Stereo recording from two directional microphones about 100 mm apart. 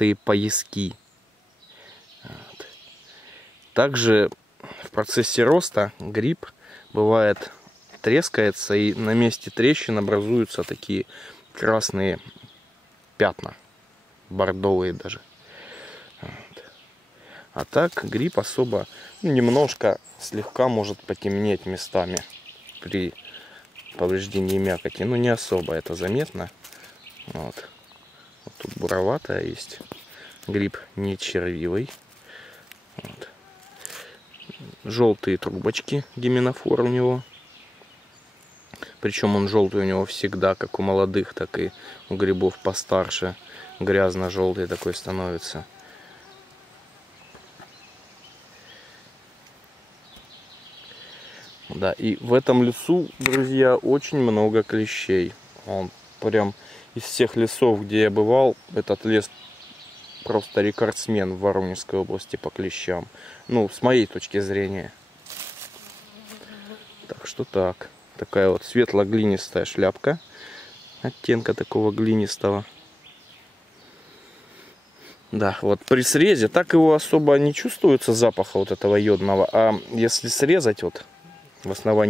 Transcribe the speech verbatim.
затянутые пояски. Вот. Также в процессе роста гриб бывает трескается, и на месте трещин образуются такие красные пятна, бордовые даже. Вот. А так гриб особо, ну, немножко, слегка может потемнеть местами при повреждении мякоти, но не особо это заметно. Вот. Вот тут буроватая есть. Гриб не червивый. Вот. Желтые трубочки, гименофор у него. Причем он желтый у него всегда, как у молодых, так и у грибов постарше. Грязно-желтый такой становится. Да, и в этом лесу, друзья, очень много клещей. Он прям из всех лесов, где я бывал, этот лес просто рекордсмен в Воронежской области по клещам. Ну, с моей точки зрения. Так что так. Такая вот светло-глинистая шляпка. Оттенка такого глинистого. Да, вот при срезе так его особо не чувствуется запаха вот этого йодного. А если срезать вот в основании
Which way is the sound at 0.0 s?
10° right (ahead or behind).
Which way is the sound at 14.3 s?
20° right (ahead or behind).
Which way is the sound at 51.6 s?
10° right (ahead or behind).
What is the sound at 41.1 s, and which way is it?
Speech, 5° right (ahead or behind).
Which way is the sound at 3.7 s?
15° right (ahead or behind).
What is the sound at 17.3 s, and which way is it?
Speech, 10° right (ahead or behind).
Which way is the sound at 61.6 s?
10° right (ahead or behind).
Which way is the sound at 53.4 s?
30° right (ahead or behind).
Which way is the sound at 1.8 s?
15° right (ahead or behind).